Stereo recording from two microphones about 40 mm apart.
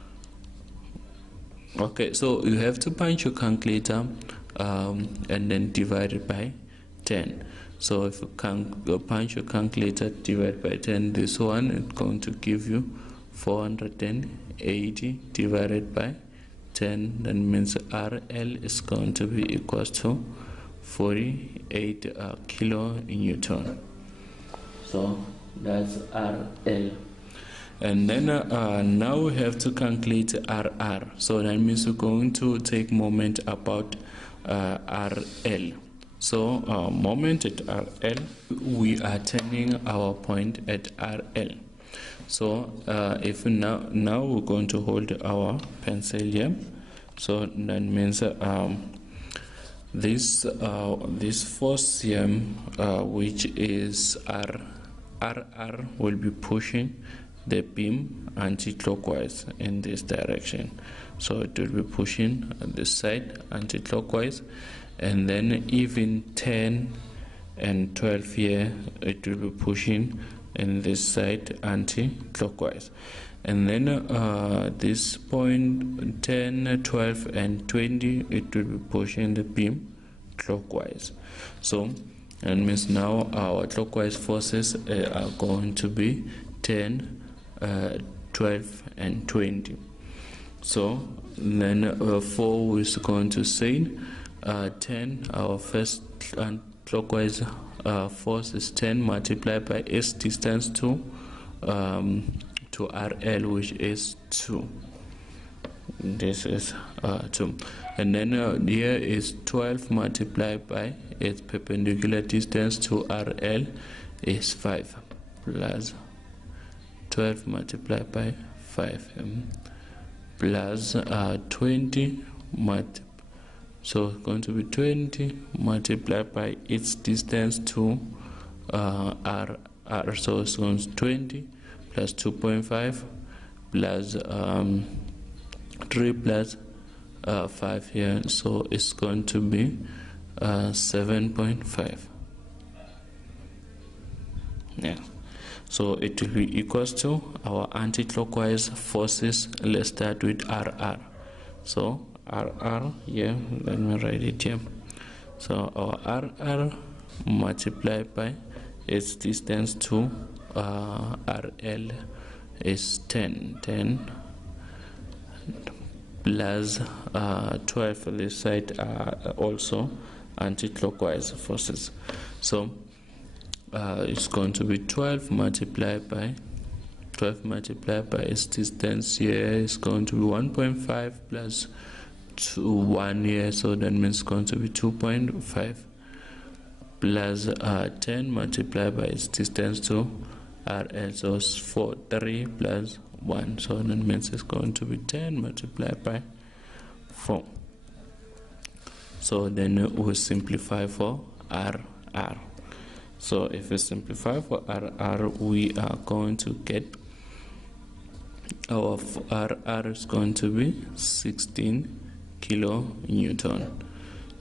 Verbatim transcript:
Okay, so you have to punch your calculator um, and then divide it by ten. So if you can punch your calculator, divide by ten, this one is going to give you four hundred eighty divided by ten. That means R L is going to be equals to forty-eight uh, kilo newton. So that's R L. And then uh, uh, now we have to calculate R R. So that means we're going to take moment about uh, R L. So uh, moment at R L, we are turning our point at R L. So uh, if now now we're going to hold our pencil here. So that means um, this uh, this force here, uh, which is R R R, will be pushing the beam anti-clockwise in this direction. So it will be pushing this side anti-clockwise, and then even ten and twelve here, it will be pushing in this side anti-clockwise. And then uh, this point ten, twelve and twenty, it will be pushing the beam clockwise. So that means now our clockwise forces uh, are going to be ten, uh, twelve and twenty. So then uh, four is going to say uh, ten, our first uh, clockwise uh, force is ten multiplied by S distance to um, to R L, which is two. This is uh, two. And then uh, here is twelve multiplied by its perpendicular distance to R L is five, plus twelve multiplied by five, um, plus uh, twenty multiplied. So it's going to be twenty multiplied by its distance to uh, R R. So it's going to be twenty plus two point five plus um, three plus uh, five here. So it's going to be uh, seven point five. Yeah. So it will be equals to our anti-clockwise forces. Let's start with R R. So R R, yeah, let me write it here. So our R R multiplied by its distance to uh, R L is ten, ten plus uh, twelve for this side, uh, also anti-clockwise forces. So uh, it's going to be twelve multiplied by twelve multiplied by its distance here is going to be one point five plus two, one here, so that means it's going to be two point five plus uh, ten multiplied by its distance to R L, so it's four, three plus one, so that means it's going to be ten multiplied by four. So then we'll simplify for R R. So if we simplify for R R, we are going to get our R R is going to be sixteen kilo newton.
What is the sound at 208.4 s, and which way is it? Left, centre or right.
Speech, centre.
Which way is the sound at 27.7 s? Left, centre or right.
Centre.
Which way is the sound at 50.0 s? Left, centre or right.
Centre.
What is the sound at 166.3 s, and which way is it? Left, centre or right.
Speech, centre.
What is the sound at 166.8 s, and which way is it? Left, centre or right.
Speech, centre.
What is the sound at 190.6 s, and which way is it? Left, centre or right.
Speech, centre.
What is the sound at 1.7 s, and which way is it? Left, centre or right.
Speech, centre.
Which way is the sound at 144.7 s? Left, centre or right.
Centre.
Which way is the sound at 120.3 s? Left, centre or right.
Centre.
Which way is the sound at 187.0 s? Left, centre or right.
Centre.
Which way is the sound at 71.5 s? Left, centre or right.
Centre.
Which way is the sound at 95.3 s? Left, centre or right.
Centre.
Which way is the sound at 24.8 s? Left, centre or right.
Centre.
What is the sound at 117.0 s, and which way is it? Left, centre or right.
A man's voice, centre.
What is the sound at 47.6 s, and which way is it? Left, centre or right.
Speech, centre.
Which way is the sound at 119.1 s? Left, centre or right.
Centre.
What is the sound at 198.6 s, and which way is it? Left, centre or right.
Speech, centre.